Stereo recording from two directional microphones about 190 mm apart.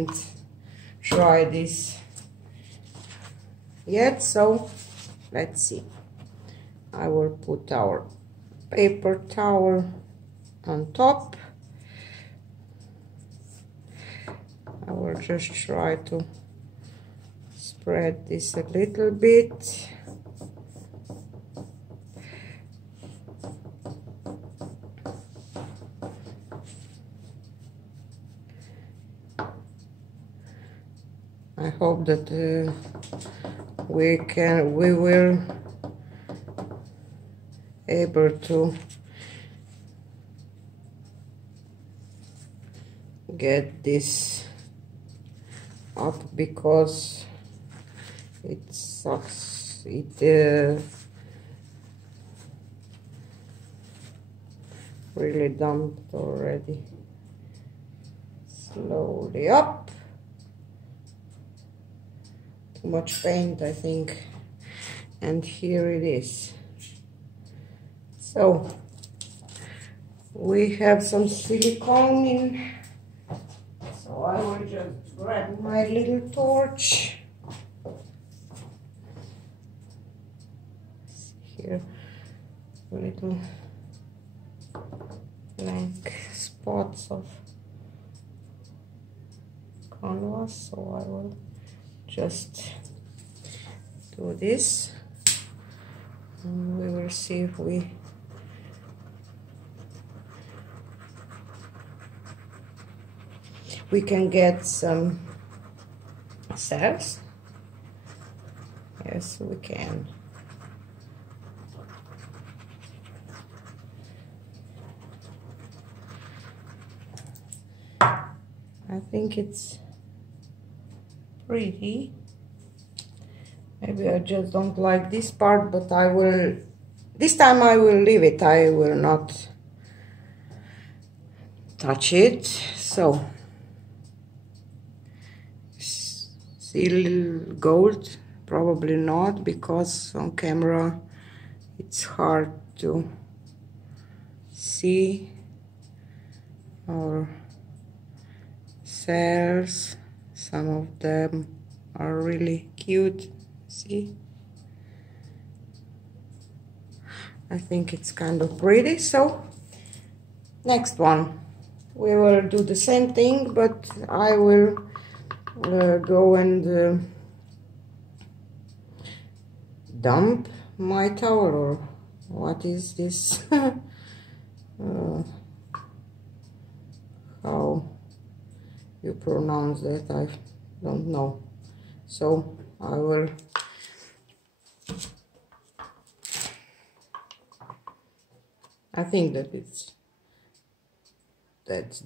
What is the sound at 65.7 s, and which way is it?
Speech, 25° right (ahead or behind).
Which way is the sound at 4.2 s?
15° right (ahead or behind).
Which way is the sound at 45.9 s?
20° right (ahead or behind).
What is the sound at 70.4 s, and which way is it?
Speech, 5° left (ahead or behind).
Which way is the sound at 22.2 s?
15° right (ahead or behind).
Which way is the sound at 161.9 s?
35° right (ahead or behind).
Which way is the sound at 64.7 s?
Centre (ahead or behind).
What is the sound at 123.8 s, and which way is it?
A woman's voice, 10° right (ahead or behind).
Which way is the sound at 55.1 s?
20° right (ahead or behind).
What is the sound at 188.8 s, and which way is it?
Speech, 25° left (ahead or behind).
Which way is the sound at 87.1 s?
30° right (ahead or behind).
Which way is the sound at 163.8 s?
15° left (ahead or behind).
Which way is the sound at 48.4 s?
25° right (ahead or behind).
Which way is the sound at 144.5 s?
5° right (ahead or behind).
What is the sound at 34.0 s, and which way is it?
Speech, 15° right (ahead or behind).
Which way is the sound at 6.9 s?
20° right (ahead or behind).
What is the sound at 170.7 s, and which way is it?
Speech, 30° left (ahead or behind).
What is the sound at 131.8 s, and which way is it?
Speech, 5° left (ahead or behind).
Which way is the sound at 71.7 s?
55° left (ahead or behind).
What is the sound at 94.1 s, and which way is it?
Speech, 10° right (ahead or behind).